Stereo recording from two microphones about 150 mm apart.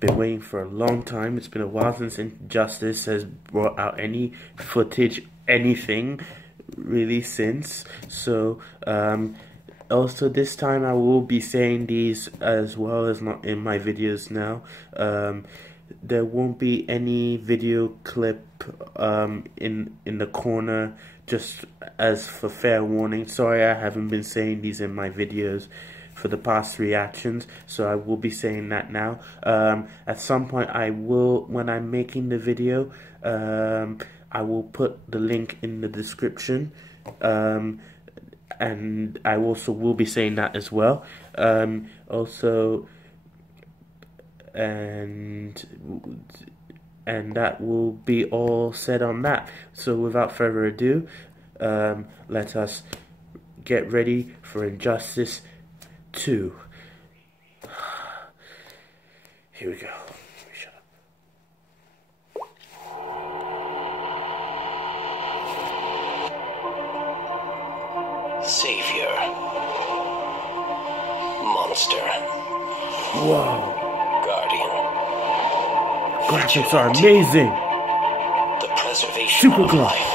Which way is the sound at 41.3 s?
5° right (ahead or behind).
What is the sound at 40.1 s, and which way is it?
Speech, 5° left (ahead or behind).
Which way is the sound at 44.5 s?
10° right (ahead or behind).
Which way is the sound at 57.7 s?
10° right (ahead or behind).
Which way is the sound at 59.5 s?
15° right (ahead or behind).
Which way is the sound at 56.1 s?
10° right (ahead or behind).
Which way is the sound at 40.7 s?
15° right (ahead or behind).